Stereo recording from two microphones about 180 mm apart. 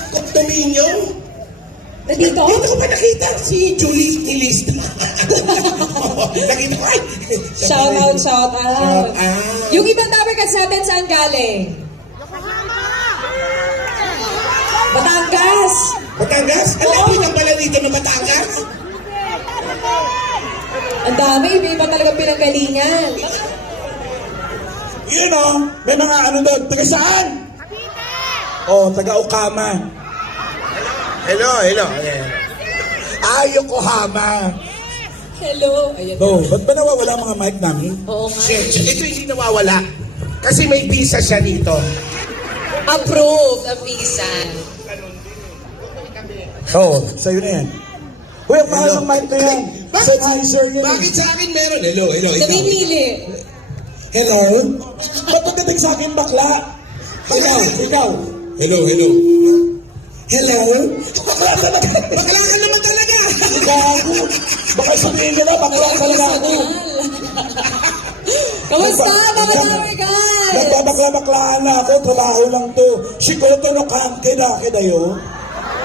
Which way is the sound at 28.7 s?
20° right (ahead or behind).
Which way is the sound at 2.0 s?
45° right (ahead or behind).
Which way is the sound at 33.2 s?
20° left (ahead or behind).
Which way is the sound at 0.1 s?
55° right (ahead or behind).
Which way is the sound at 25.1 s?
35° right (ahead or behind).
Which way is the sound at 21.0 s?
40° right (ahead or behind).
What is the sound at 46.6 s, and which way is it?
A man's voice, 10° right (ahead or behind).